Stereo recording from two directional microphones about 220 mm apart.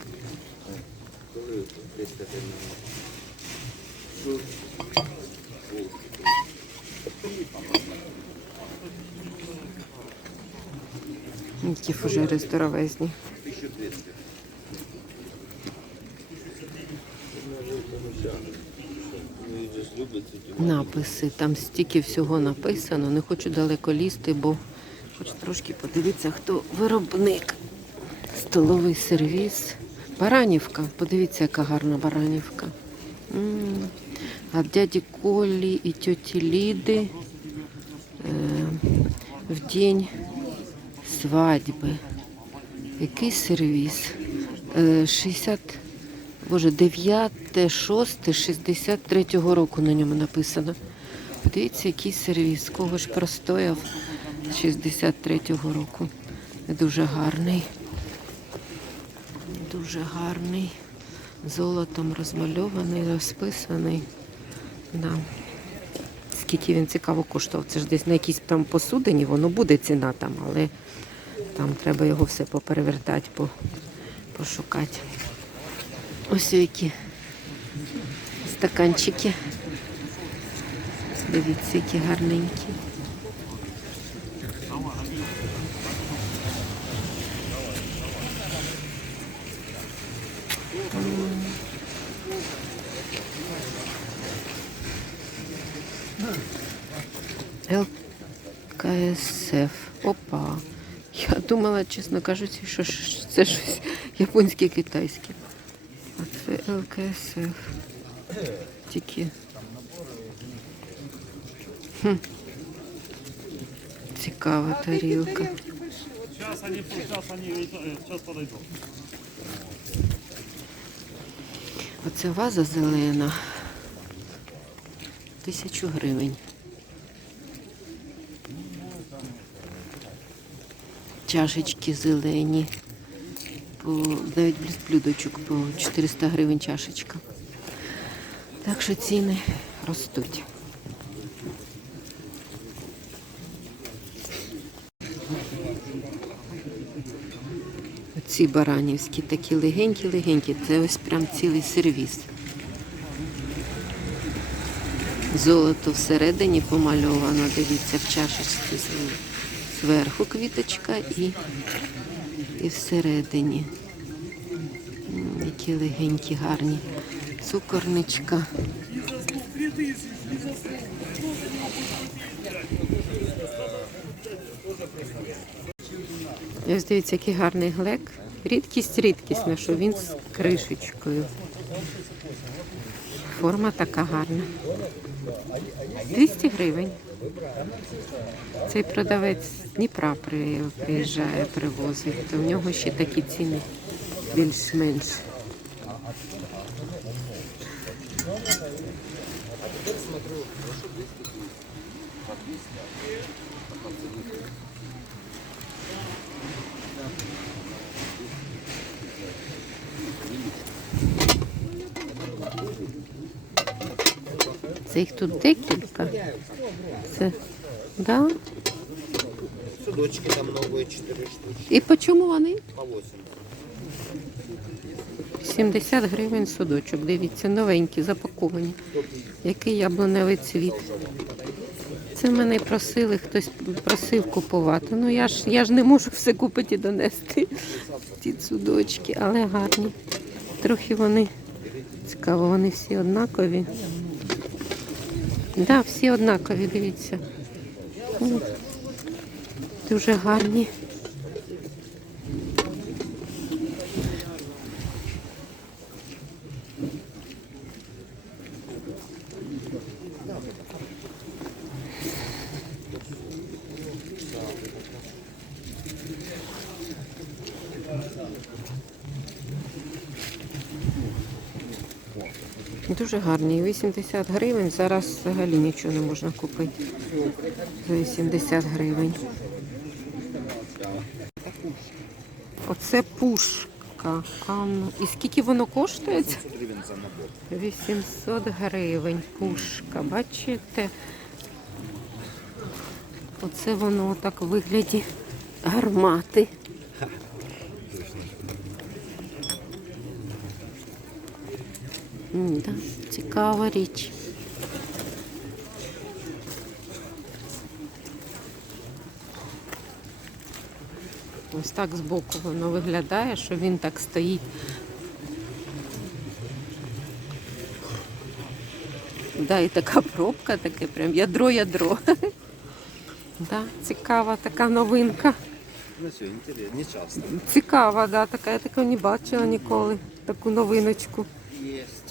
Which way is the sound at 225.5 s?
Centre (ahead or behind).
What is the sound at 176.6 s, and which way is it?
Speech, centre (ahead or behind).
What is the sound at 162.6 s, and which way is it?
Speech, centre (ahead or behind).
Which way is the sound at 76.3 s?
Centre (ahead or behind).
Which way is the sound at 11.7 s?
5° left (ahead or behind).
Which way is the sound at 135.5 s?
5° right (ahead or behind).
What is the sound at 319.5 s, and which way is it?
Speech, 5° right (ahead or behind).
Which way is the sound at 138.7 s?
Centre (ahead or behind).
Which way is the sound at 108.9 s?
Centre (ahead or behind).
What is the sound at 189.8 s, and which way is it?
Speech, 5° left (ahead or behind).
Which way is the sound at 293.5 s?
5° left (ahead or behind).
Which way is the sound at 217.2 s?
10° left (ahead or behind).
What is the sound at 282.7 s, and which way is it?
Speech, 10° right (ahead or behind).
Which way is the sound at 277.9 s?
5° right (ahead or behind).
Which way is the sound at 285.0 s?
Centre (ahead or behind).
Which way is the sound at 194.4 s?
10° left (ahead or behind).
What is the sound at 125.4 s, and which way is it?
Speech, centre (ahead or behind).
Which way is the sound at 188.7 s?
5° left (ahead or behind).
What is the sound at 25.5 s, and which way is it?
Speech, 10° left (ahead or behind).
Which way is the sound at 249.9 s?
5° left (ahead or behind).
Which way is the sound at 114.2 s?
Centre (ahead or behind).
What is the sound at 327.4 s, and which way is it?
Speech, 5° right (ahead or behind).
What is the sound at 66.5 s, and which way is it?
Speech, 5° right (ahead or behind).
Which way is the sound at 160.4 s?
Centre (ahead or behind).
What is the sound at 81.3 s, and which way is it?
Speech, 45° right (ahead or behind).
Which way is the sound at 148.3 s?
Centre (ahead or behind).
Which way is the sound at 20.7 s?
Centre (ahead or behind).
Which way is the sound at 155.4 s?
Centre (ahead or behind).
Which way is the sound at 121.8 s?
5° right (ahead or behind).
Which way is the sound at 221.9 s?
15° right (ahead or behind).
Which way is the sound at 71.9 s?
10° right (ahead or behind).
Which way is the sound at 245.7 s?
5° left (ahead or behind).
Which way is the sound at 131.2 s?
Centre (ahead or behind).